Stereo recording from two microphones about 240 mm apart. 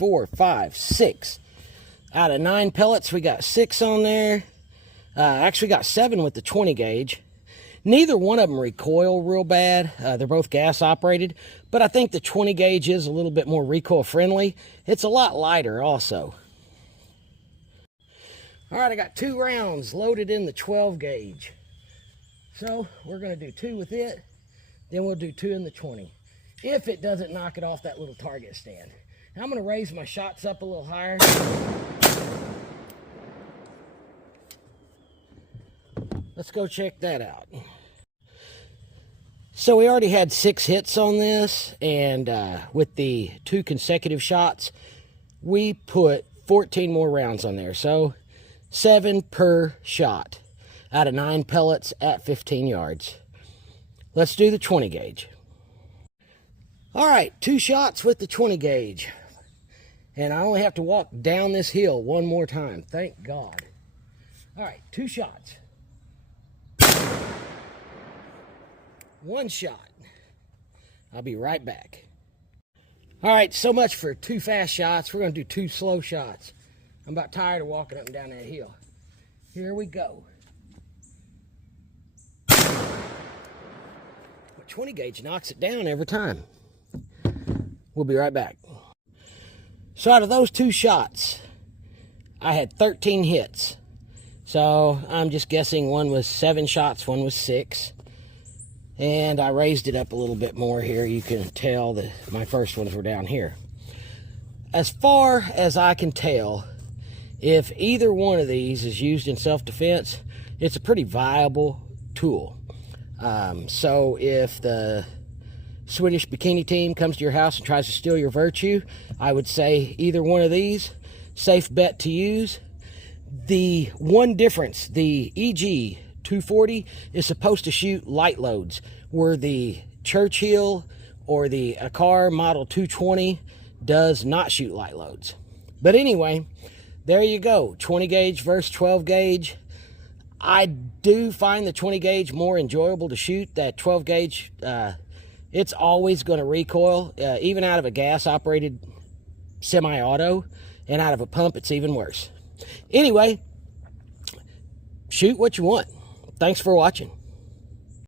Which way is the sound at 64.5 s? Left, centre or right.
Right.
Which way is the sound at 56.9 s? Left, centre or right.
Right.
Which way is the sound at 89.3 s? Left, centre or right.
Right.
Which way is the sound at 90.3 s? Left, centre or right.
Right.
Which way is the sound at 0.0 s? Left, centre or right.
Right.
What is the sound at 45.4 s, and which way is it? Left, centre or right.
Speech, right.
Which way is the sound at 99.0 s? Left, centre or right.
Right.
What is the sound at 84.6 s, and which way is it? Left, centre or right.
Speech, right.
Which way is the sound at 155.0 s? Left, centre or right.
Right.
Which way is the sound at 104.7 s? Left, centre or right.
Right.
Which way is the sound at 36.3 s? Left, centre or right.
Right.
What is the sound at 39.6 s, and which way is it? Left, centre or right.
Speech, right.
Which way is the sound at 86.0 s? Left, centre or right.
Centre.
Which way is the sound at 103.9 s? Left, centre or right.
Right.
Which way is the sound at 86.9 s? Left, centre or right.
Centre.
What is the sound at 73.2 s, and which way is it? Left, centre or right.
Speech, right.